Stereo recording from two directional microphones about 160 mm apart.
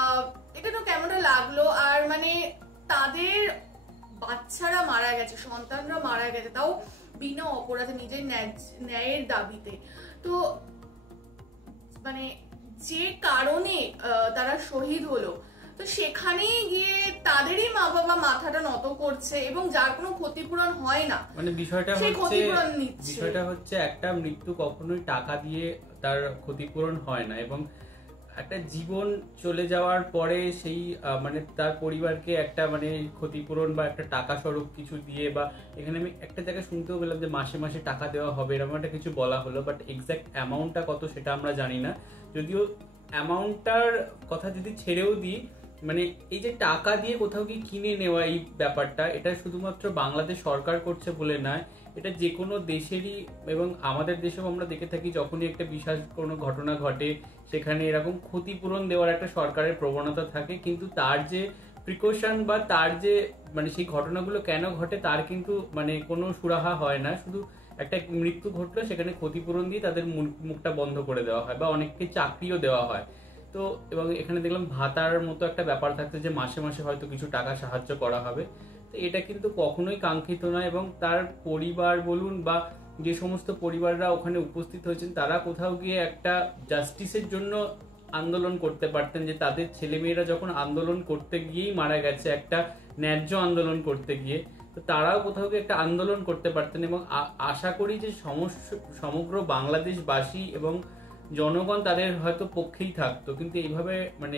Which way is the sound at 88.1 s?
10° left (ahead or behind).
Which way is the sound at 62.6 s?
10° left (ahead or behind).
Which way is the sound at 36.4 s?
10° left (ahead or behind).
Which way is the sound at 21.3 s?
10° left (ahead or behind).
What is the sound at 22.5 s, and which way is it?
A woman's voice, 15° right (ahead or behind).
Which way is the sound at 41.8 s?
10° left (ahead or behind).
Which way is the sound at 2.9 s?
15° right (ahead or behind).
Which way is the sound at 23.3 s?
10° left (ahead or behind).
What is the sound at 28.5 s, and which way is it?
Speech, 10° left (ahead or behind).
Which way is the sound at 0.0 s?
15° right (ahead or behind).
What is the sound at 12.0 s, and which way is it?
A woman's voice, 15° right (ahead or behind).